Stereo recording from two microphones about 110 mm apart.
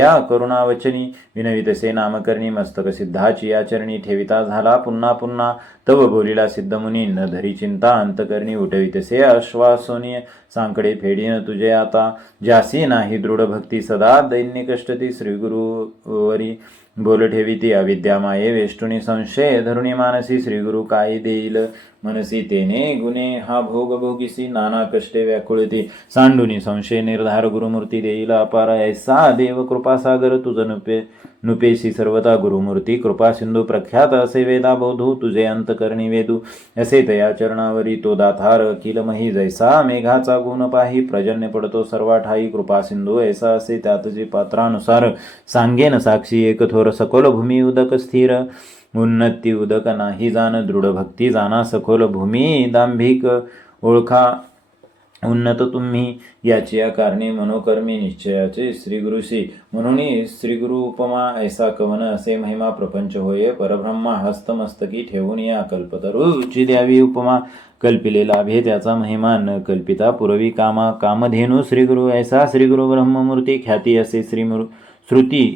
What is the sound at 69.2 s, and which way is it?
Speech, 15° right (ahead or behind).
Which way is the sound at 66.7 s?
35° right (ahead or behind).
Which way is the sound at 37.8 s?
20° right (ahead or behind).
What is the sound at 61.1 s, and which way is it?
Speech, 55° right (ahead or behind).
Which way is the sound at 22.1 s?
45° right (ahead or behind).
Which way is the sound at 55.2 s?
10° right (ahead or behind).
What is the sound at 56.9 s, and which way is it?
Speech, 45° right (ahead or behind).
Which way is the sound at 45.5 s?
10° right (ahead or behind).